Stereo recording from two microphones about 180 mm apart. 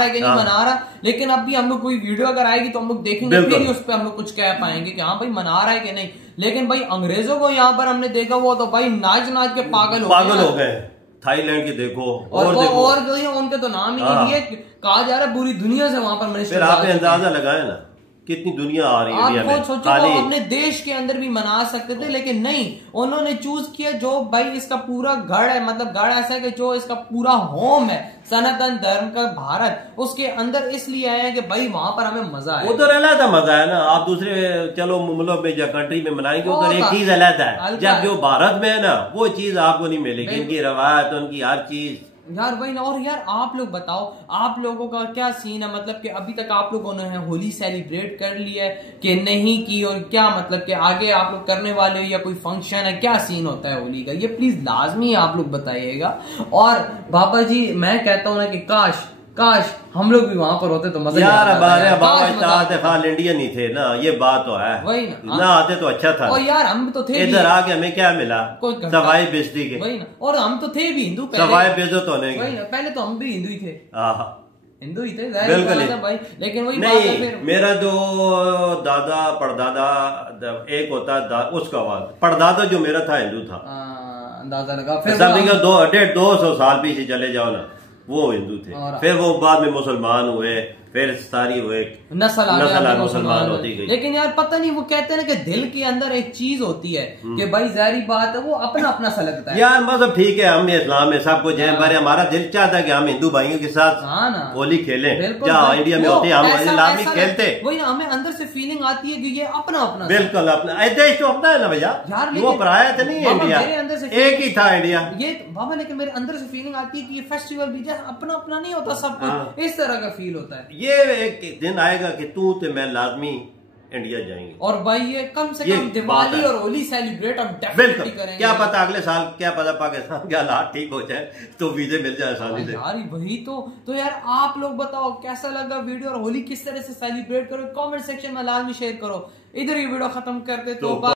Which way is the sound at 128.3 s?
5° right (ahead or behind).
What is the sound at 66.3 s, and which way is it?
Speech, 25° left (ahead or behind).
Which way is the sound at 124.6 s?
25° left (ahead or behind).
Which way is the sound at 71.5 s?
10° right (ahead or behind).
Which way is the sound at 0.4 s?
25° left (ahead or behind).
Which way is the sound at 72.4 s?
15° left (ahead or behind).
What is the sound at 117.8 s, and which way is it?
A man's voice, 25° left (ahead or behind).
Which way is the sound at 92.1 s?
20° left (ahead or behind).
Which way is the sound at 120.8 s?
10° right (ahead or behind).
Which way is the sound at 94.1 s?
25° left (ahead or behind).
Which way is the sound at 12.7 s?
25° left (ahead or behind).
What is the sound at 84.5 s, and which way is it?
Speech, 15° left (ahead or behind).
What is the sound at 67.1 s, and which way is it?
A man's voice, 10° right (ahead or behind).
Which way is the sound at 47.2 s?
25° left (ahead or behind).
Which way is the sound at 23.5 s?
25° left (ahead or behind).